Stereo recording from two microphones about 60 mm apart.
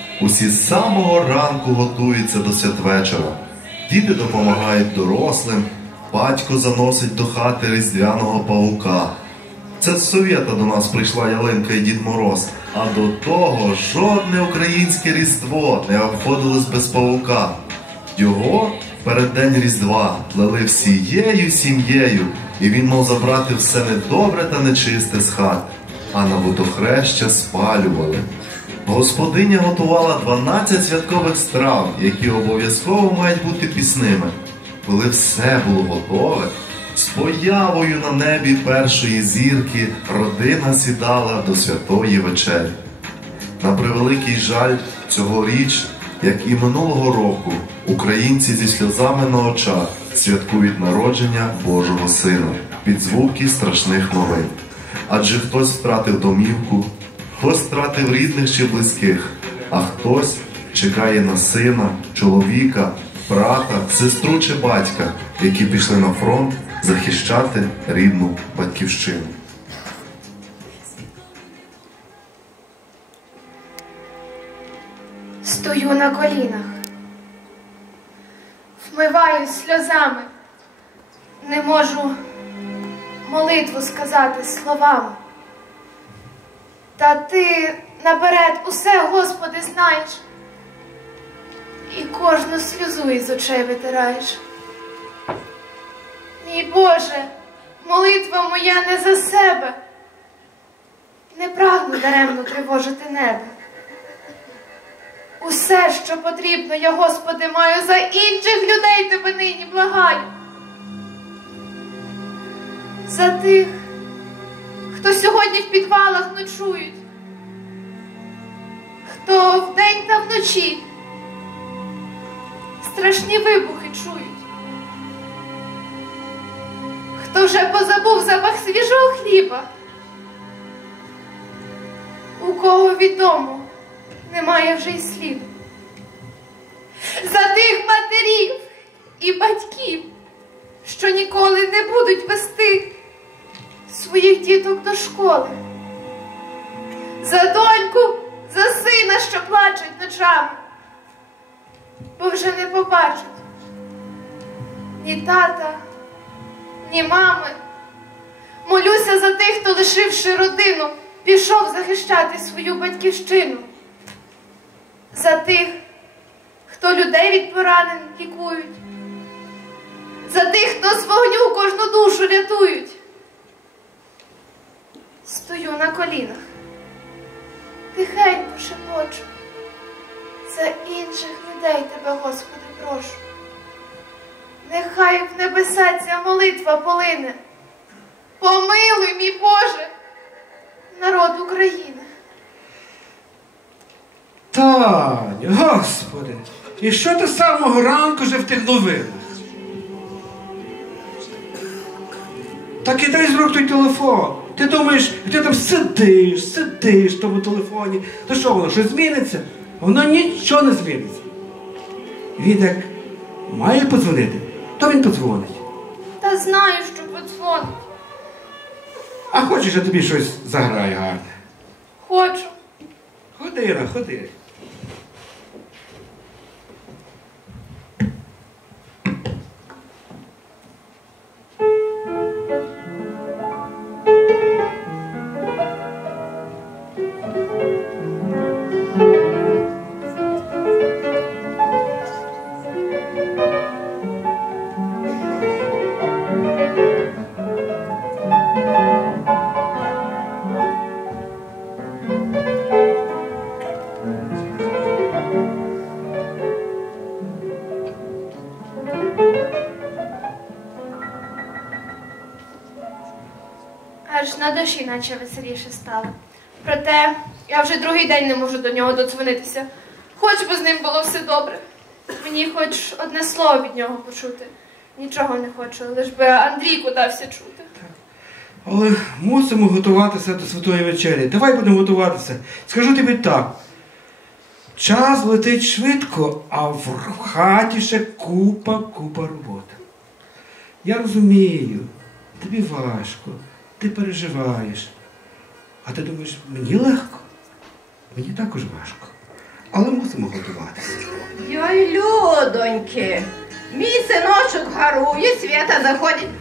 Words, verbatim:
Усі з самого ранку готуються до святвечора. Діти допомагають дорослим, батько заносить до хати різдвяного павука. Це з Совєта до нас прийшла ялинка і Дід Мороз. А до того жодне українське Різдво не обходилось без павука. Його переддень Різдва плели всією сім'єю, і він мав забрати все недобре та нечисте з хати, а на водохреща спалювали. Господиня готувала дванадцять святкових страв, які обов'язково мають бути пісними. Коли все було готове, з появою на небі першої зірки родина сідала до святої вечері. На превеликий жаль, цьогоріч, як і минулого року, українці зі сльозами на очах святкують народження Божого Сина під звуки страшних новин. Адже хтось втратив домівку, хтось втратив рідних чи близьких, а хтось чекає на сина, чоловіка, брата, сестру чи батька, які пішли на фронт захищати рідну батьківщину. Стою на колінах, вмиваюсь сльозами, не можу молитву сказати словами. Та ти наперед усе, Господи, знаєш, і кожну сльозу із очей витираєш. Мій Боже, молитва моя не за себе, не прагну даремно тривожити небо. Усе, що потрібно, я, Господи, маю, за інших людей Тебе нині благаю. За тих, хто сьогодні в підвалах ночують, хто вдень та вночі страшні вибухи чують, хто вже позабув запах свіжого хліба, у кого від дому немає вже й сліду. За тих матерів і батьків, що ніколи не будуть вести своїх діток до школи. За доньку, за сина, що плачуть ночами, бо вже не побачать ні тата, ні мами. Молюся за тих, хто, лишивши родину, пішов захищати свою батьківщину. За тих, хто людей від поранень лікують, за тих, хто з вогню кожну душу рятують. Стою на колінах, тихенько шепочу, за інших людей тебе, Господи, прошу. Нехай в небеса ця молитва полине. Помилуй, мій Боже, народ України. Таню, Господи, і що ти з самого ранку вже в тих новинах? Та кидай з рук той телефон. Ти думаєш, ти там сидиш, сидиш в тому телефоні. То що воно, щось зміниться? Воно нічого не зміниться. Він як має подзвонити, то він подзвонить. Та знаю, що подзвонить. А хочеш, я тобі щось заграю гарне? Хочу. Ходи, Іра, ходи. Аж на душі наче веселіше стало. Проте я вже другий день не можу до нього додзвонитися. Хоч би з ним було все добре. Мені хоч одне слово від нього почути. Нічого не хочу, лиш би Андрійку дався чути. Але мусимо готуватися до Святої Вечері. Давай будемо готуватися. Скажу тобі так. Час летить швидко, а в хаті ще купа-купа роботи. Я розумію, тобі важко. Ти переживаєш. А ти думаєш, мені легко? Мені також важко. Але мусимо готуватися. Йой, людоньки, мій синочок гарує, Свята заходить.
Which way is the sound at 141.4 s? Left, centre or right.
Right.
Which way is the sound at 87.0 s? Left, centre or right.
Right.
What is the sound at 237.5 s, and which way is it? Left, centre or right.
Music, right.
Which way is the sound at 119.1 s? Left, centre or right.
Right.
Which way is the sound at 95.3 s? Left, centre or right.
Centre.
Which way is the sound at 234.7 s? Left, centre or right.
Right.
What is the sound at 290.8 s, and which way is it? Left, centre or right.
Speech, right.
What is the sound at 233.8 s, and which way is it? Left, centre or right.
Music, right.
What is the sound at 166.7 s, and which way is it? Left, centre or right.
A woman's voice, right.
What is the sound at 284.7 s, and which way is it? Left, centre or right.
Speech, right.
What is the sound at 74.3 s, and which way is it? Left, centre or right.
Music, right.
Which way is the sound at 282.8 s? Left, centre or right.
Right.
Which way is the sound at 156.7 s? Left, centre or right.
Right.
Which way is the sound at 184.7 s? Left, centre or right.
Right.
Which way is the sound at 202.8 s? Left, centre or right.
Right.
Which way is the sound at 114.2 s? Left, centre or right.
Right.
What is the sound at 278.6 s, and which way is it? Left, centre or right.
Speech, right.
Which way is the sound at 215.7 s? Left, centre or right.
Right.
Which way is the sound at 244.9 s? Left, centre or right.
Right.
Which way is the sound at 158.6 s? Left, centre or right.
Right.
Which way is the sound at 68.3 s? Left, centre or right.
Right.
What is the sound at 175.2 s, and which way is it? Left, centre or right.
A woman's voice, right.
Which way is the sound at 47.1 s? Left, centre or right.
Right.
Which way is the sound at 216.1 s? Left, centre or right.
Right.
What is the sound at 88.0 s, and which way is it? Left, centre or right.
A woman's voice, right.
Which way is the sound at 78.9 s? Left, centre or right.
Right.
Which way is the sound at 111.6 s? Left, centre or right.
Right.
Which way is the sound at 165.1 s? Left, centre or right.
Right.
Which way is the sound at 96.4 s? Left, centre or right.
Right.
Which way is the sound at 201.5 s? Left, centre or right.
Left.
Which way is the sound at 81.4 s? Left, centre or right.
Right.